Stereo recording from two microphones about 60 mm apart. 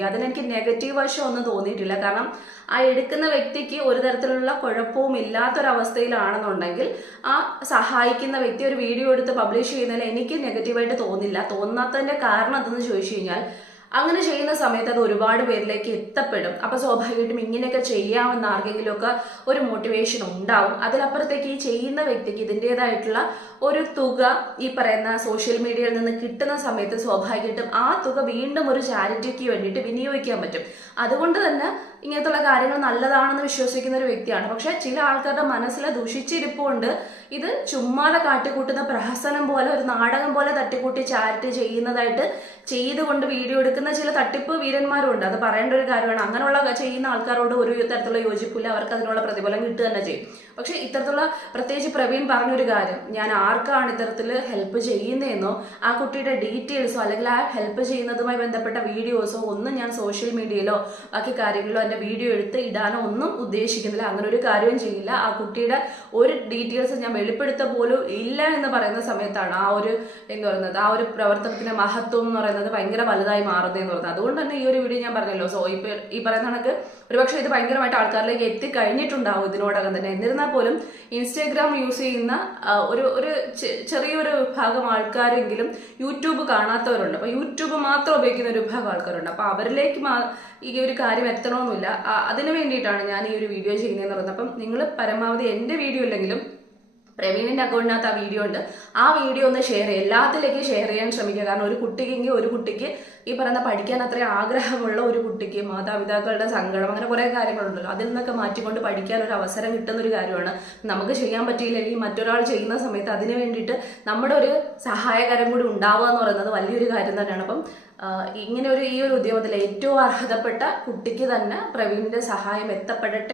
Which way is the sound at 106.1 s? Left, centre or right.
Right.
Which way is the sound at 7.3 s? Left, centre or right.
Right.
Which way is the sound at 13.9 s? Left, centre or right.
Right.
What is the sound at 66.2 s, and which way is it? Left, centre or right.
A woman's voice, right.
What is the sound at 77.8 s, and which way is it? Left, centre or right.
A woman's voice, right.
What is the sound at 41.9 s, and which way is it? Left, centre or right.
A woman's voice, right.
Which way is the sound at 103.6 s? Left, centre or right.
Right.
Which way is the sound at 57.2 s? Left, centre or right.
Right.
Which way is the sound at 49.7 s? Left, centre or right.
Right.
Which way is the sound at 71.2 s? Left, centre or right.
Right.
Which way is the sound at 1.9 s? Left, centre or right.
Right.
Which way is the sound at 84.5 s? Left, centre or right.
Right.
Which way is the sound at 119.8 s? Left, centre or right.
Right.